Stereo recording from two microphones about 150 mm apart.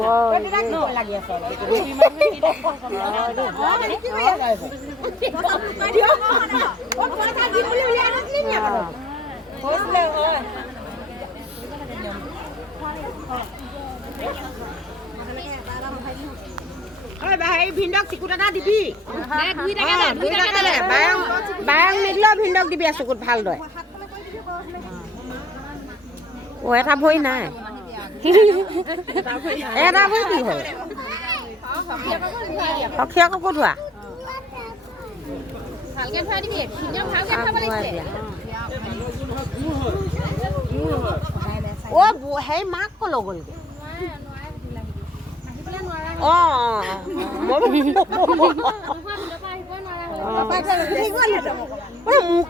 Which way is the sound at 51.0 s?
25° right (ahead or behind).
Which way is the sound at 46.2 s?
10° right (ahead or behind).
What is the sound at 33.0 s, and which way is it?
Speech, 15° right (ahead or behind).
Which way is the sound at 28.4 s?
40° right (ahead or behind).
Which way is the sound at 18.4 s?
15° right (ahead or behind).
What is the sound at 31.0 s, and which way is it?
A child's voice, 25° right (ahead or behind).